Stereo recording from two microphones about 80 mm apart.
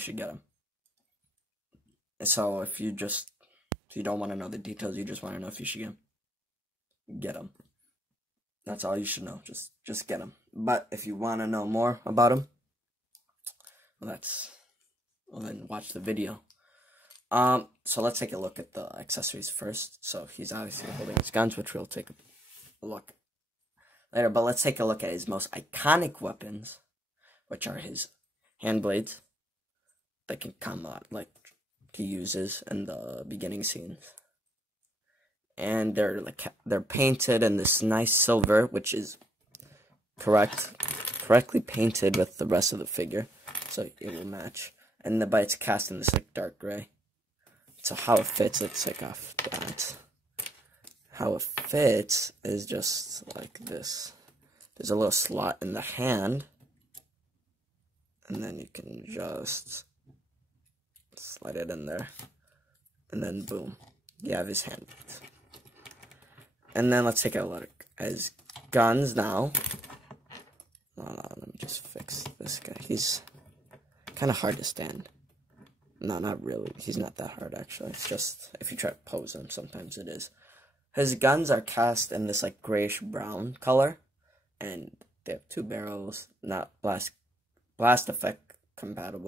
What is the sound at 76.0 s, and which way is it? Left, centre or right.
Speech, right.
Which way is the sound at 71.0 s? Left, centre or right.
Right.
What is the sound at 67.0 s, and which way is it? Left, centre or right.
Speech, right.